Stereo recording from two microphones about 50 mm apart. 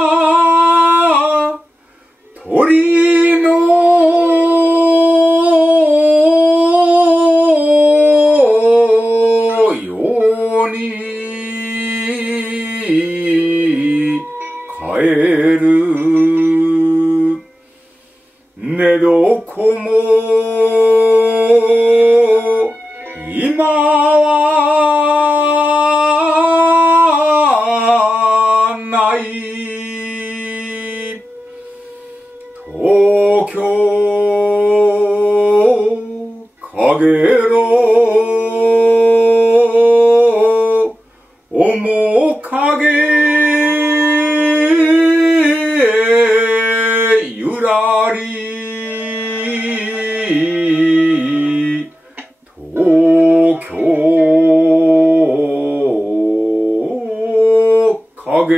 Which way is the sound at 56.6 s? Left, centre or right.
Centre.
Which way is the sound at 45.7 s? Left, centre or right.
Right.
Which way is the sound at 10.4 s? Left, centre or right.
Right.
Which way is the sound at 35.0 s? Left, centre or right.
Right.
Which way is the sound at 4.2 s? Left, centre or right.
Right.